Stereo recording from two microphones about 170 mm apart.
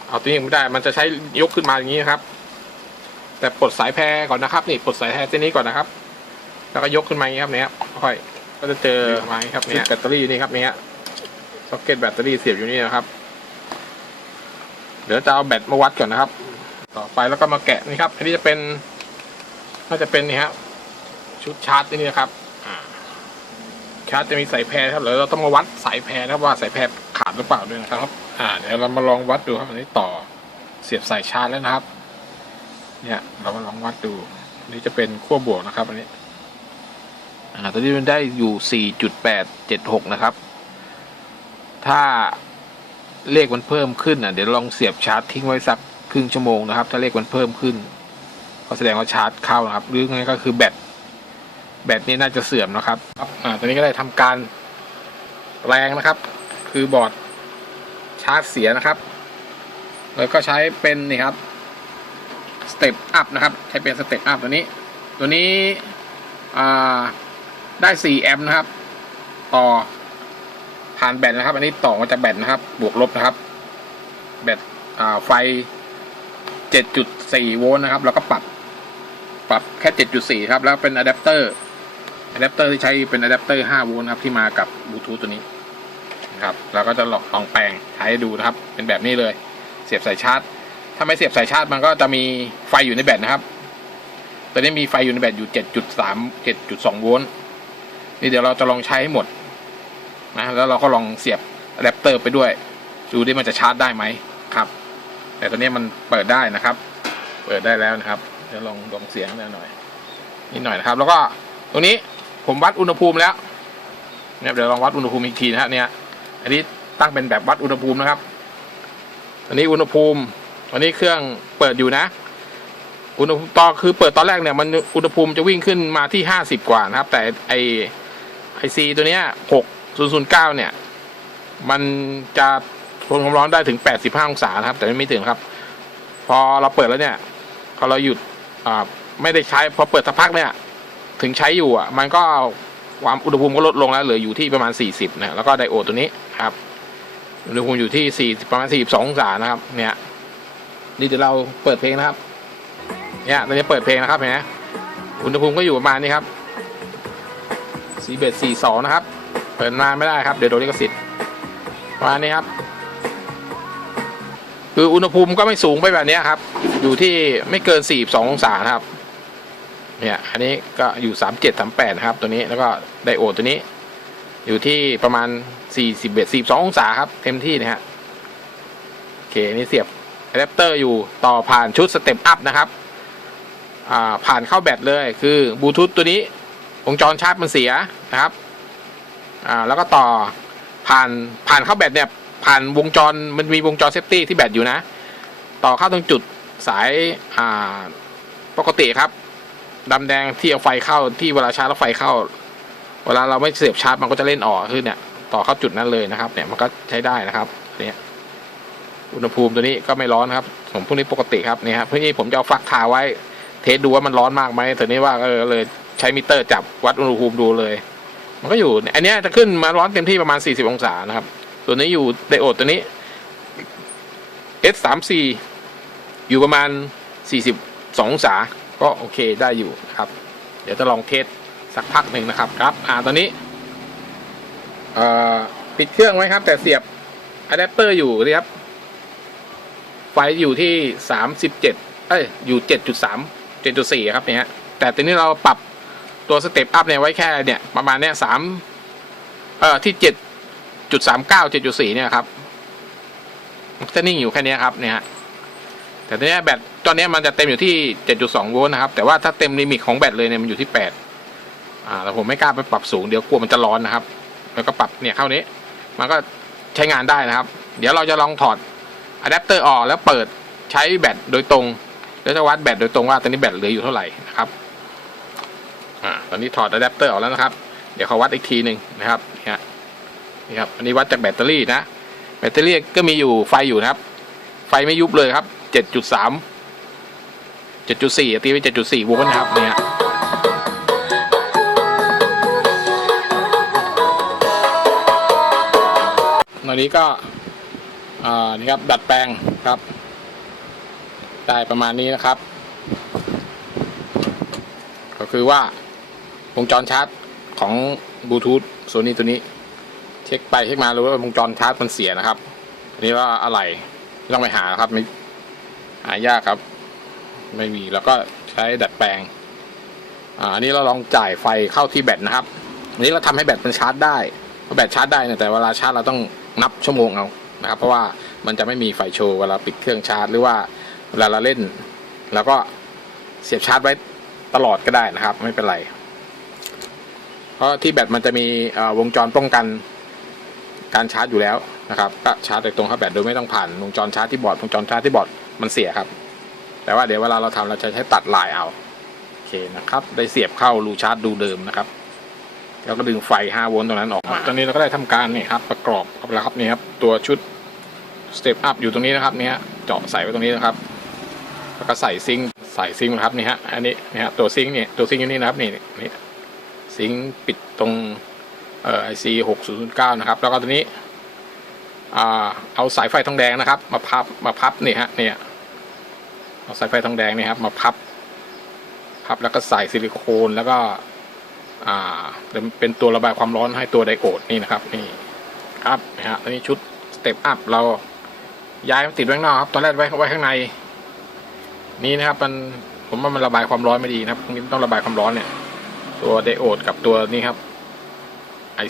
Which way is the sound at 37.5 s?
5° left (ahead or behind).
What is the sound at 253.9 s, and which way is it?
Speech, centre (ahead or behind).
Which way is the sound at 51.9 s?
10° left (ahead or behind).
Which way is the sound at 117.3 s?
15° right (ahead or behind).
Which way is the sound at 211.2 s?
5° left (ahead or behind).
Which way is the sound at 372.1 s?
5° left (ahead or behind).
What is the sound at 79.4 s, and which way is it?
A man's voice, centre (ahead or behind).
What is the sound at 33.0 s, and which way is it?
Speech, 10° left (ahead or behind).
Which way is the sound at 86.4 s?
5° right (ahead or behind).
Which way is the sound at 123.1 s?
10° left (ahead or behind).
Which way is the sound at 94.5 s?
5° left (ahead or behind).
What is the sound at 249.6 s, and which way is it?
Speech, centre (ahead or behind).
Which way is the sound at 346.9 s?
15° left (ahead or behind).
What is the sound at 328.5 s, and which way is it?
Speech, 25° left (ahead or behind).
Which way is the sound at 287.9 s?
Centre (ahead or behind).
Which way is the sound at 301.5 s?
40° left (ahead or behind).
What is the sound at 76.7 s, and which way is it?
A man's voice, 15° right (ahead or behind).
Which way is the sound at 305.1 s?
25° left (ahead or behind).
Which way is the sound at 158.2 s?
20° left (ahead or behind).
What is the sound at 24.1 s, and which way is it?
Speech, 10° left (ahead or behind).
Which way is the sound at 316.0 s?
Centre (ahead or behind).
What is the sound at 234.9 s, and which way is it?
Speech, 20° right (ahead or behind).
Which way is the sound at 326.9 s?
20° left (ahead or behind).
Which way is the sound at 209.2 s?
5° left (ahead or behind).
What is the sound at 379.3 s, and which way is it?
Speech, 5° left (ahead or behind).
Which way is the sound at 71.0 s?
15° right (ahead or behind).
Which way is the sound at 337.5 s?
30° left (ahead or behind).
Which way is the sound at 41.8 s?
10° left (ahead or behind).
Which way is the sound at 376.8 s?
5° left (ahead or behind).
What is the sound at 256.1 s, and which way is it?
Speech, centre (ahead or behind).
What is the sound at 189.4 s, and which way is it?
A man's voice, 5° left (ahead or behind).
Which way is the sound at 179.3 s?
10° left (ahead or behind).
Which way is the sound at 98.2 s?
5° left (ahead or behind).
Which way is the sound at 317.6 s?
35° left (ahead or behind).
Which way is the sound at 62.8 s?
Centre (ahead or behind).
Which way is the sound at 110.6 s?
Centre (ahead or behind).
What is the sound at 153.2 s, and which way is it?
Speech, 5° left (ahead or behind).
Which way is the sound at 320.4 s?
25° left (ahead or behind).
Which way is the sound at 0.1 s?
5° left (ahead or behind).